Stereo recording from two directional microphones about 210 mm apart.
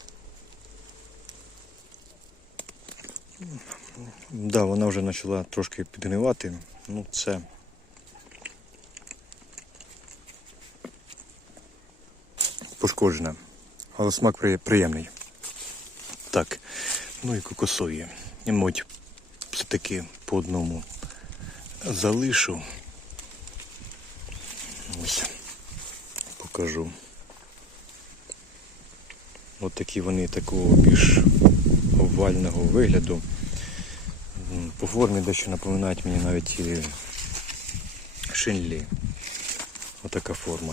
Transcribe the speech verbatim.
Да, вона вже почала трошки підгнивати. Ну це пошкоджена, але смак приємний. Так, ну і кокосові. І мабуть, все-таки по одному залишу. Ось, покажу. Ось такі вони такого більш овального вигляду. По формі дещо напоминають мені навіть шинлі. Ось така форма.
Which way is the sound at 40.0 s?
Centre (ahead or behind).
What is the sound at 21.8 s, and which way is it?
Speech, 5° right (ahead or behind).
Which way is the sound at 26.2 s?
10° right (ahead or behind).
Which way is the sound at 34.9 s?
10° left (ahead or behind).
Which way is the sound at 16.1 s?
Centre (ahead or behind).